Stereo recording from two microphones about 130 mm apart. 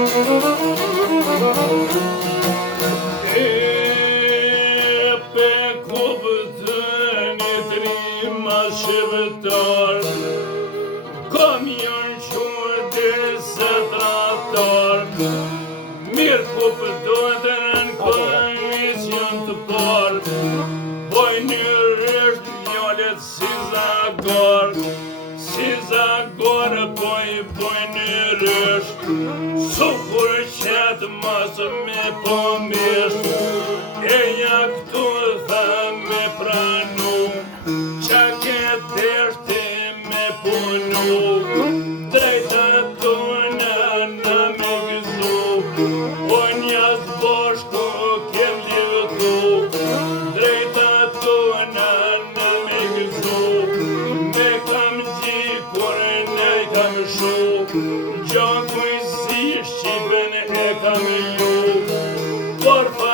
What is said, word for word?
Shqiptar, kamion qurë se tratar, mirë kuptohet në koalicion të parë, boj një rështë njallet si zagar, si zagar boj boj një rështë, sukur qëtë masë me pëmishë, e ja këtu dhe me pranu, qa këtë deshti me punu, drejta tona në me gëzu, o njës bashku kem ljëtu, drejta tona në me gëzu, me kam gjikur në kam shu, gjaku i si Shqipën e kam ju,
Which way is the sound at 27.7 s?
65° left (ahead or behind).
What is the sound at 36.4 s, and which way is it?
Music, 55° left (ahead or behind).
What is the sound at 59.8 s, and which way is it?
Music, 50° left (ahead or behind).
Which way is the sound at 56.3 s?
55° left (ahead or behind).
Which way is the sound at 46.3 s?
55° left (ahead or behind).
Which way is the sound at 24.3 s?
55° left (ahead or behind).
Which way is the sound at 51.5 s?
45° left (ahead or behind).